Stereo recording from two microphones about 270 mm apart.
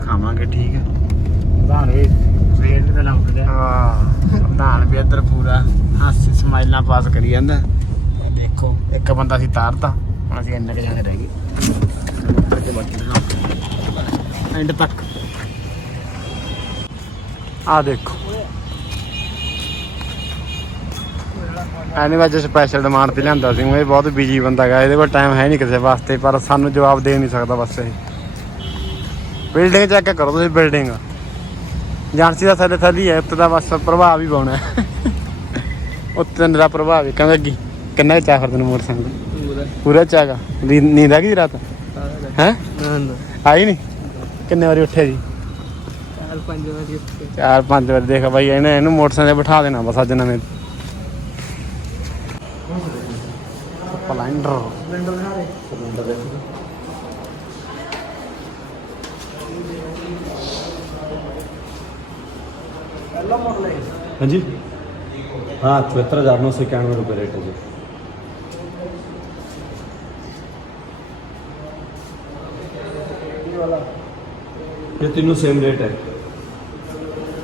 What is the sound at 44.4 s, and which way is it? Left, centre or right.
A man's voice, centre.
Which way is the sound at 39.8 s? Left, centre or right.
Centre.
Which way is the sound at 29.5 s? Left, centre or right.
Centre.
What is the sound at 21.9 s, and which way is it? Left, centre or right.
Speech, centre.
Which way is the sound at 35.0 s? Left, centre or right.
Centre.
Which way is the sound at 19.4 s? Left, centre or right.
Left.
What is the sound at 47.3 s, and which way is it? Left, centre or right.
A man's voice, centre.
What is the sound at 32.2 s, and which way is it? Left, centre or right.
Speech, centre.